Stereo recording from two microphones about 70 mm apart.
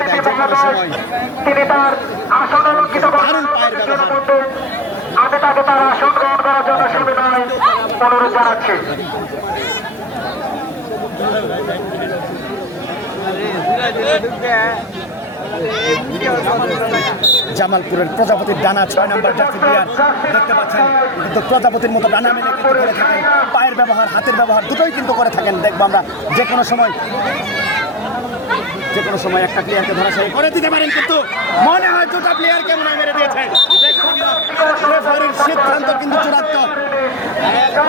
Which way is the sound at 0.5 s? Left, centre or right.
Left.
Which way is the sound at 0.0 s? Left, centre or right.
Left.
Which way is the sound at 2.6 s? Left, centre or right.
Left.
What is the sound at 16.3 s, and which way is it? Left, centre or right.
Speech, left.